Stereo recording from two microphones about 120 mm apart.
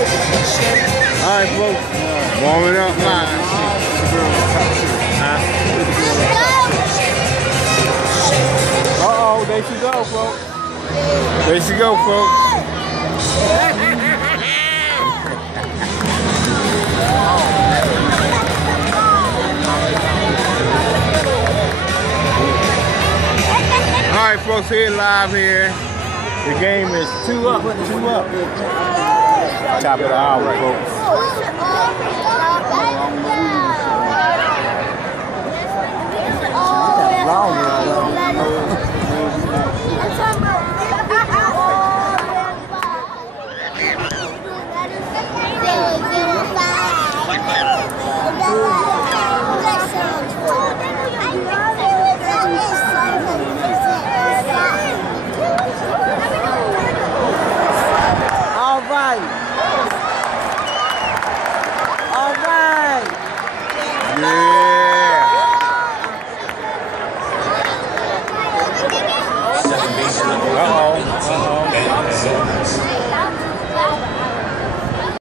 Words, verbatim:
Alright, folks. Warming up live. Uh-oh, there she go, folks. There she go, folks. Alright, folks, here live here. The game is two up, two up. Top of the hour, folks. All right. All right. Yeah. Uh-oh. Uh-oh.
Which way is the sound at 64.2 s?
5° right (ahead or behind).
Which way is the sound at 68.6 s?
20° left (ahead or behind).